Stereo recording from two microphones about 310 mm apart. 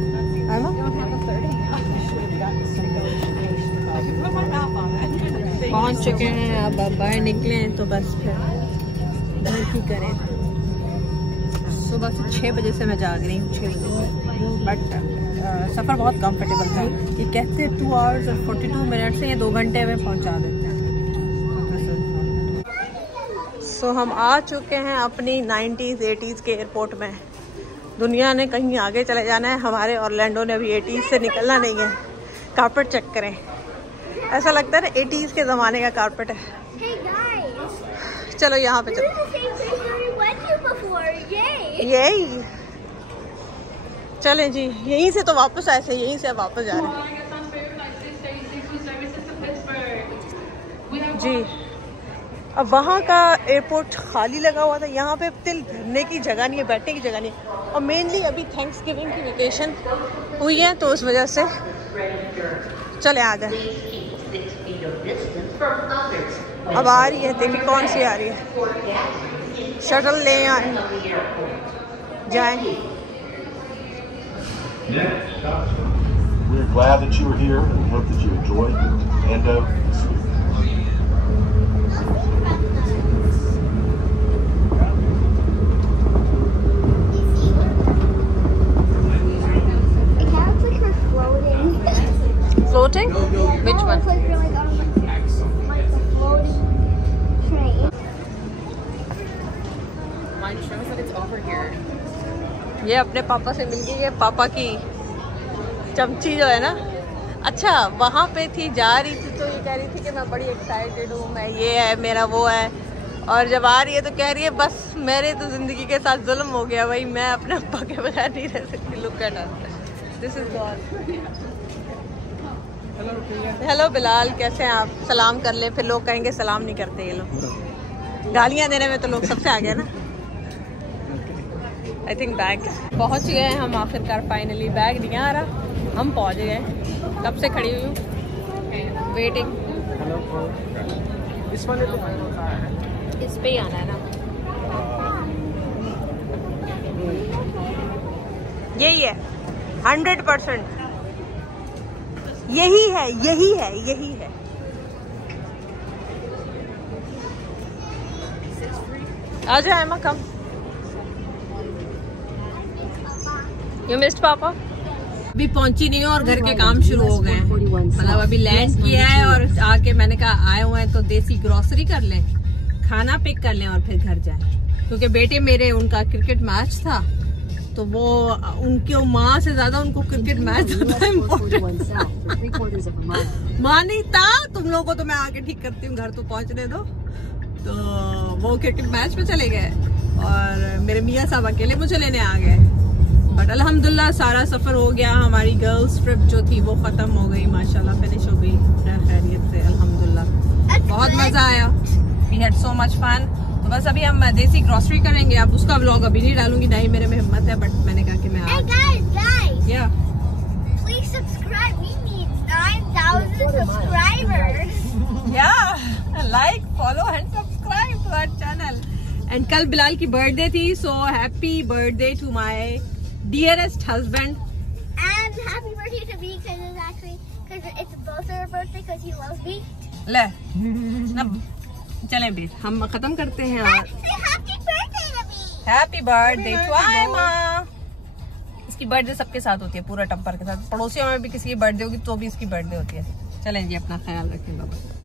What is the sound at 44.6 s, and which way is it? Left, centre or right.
Speech, centre.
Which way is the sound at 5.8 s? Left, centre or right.
Centre.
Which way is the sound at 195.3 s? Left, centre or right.
Centre.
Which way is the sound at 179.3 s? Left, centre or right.
Centre.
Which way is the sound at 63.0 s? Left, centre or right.
Centre.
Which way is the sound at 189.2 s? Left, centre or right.
Centre.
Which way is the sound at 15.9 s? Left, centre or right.
Centre.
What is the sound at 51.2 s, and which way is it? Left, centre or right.
Speech, centre.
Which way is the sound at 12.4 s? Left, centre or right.
Centre.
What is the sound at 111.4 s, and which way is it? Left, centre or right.
Speech, centre.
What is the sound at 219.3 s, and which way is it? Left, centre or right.
Speech, centre.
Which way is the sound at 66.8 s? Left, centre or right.
Centre.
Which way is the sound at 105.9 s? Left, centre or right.
Centre.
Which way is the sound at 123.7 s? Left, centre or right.
Centre.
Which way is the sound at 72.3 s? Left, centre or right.
Centre.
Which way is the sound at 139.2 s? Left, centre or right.
Centre.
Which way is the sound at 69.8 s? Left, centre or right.
Centre.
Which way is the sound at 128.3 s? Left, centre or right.
Centre.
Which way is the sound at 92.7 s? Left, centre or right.
Centre.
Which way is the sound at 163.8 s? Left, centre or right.
Centre.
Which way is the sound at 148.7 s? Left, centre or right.
Centre.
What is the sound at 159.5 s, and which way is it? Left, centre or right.
A woman's voice, centre.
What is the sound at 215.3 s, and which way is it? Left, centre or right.
Speech, centre.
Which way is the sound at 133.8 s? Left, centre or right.
Centre.